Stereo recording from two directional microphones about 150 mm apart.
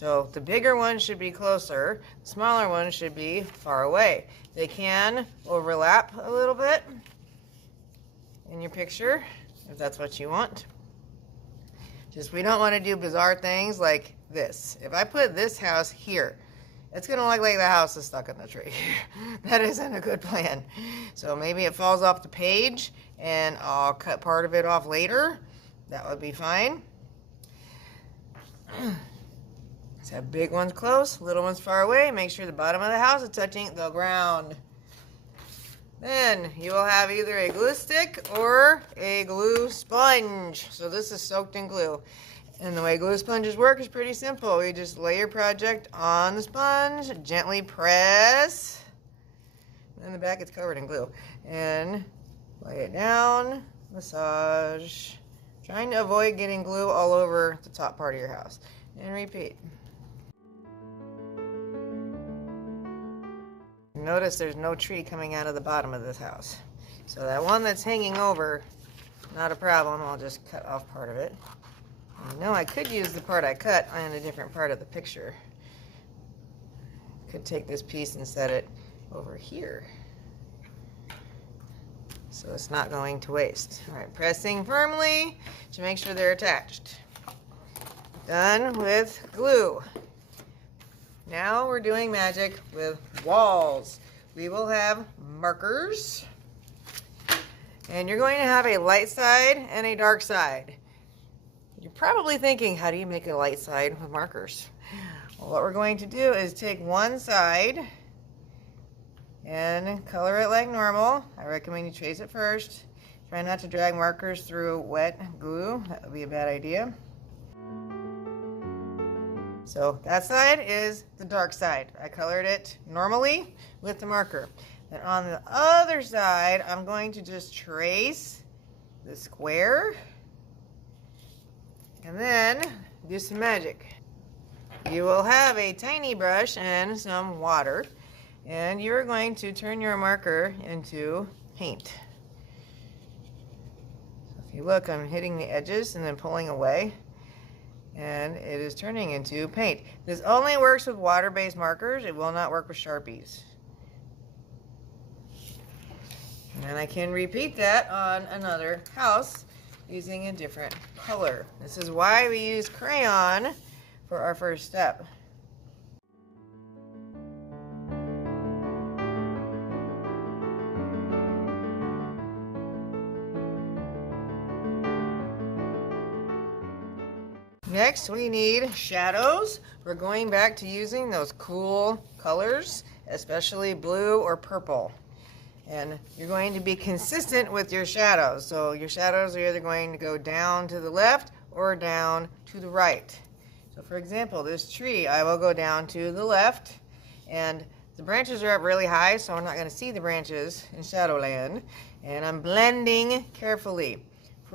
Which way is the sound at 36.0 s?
25° right (ahead or behind).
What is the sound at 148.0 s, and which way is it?
Speech, 20° right (ahead or behind).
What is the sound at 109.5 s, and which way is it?
A woman's voice, 20° right (ahead or behind).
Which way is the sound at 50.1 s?
25° right (ahead or behind).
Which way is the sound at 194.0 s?
30° right (ahead or behind).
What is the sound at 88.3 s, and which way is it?
Speech, 25° right (ahead or behind).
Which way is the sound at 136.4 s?
25° right (ahead or behind).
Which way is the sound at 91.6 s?
20° right (ahead or behind).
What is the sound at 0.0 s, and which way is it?
Speech, 20° right (ahead or behind).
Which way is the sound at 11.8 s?
20° right (ahead or behind).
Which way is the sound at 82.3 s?
20° right (ahead or behind).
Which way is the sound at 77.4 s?
25° right (ahead or behind).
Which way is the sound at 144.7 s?
20° right (ahead or behind).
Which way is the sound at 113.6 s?
20° right (ahead or behind).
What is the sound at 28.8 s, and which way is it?
A woman's voice, 25° right (ahead or behind).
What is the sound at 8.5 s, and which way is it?
Speech, 25° right (ahead or behind).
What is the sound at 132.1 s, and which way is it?
Speech, 10° right (ahead or behind).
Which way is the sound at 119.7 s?
25° right (ahead or behind).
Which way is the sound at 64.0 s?
25° right (ahead or behind).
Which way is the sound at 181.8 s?
25° right (ahead or behind).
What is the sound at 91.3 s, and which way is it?
A woman's voice, centre (ahead or behind).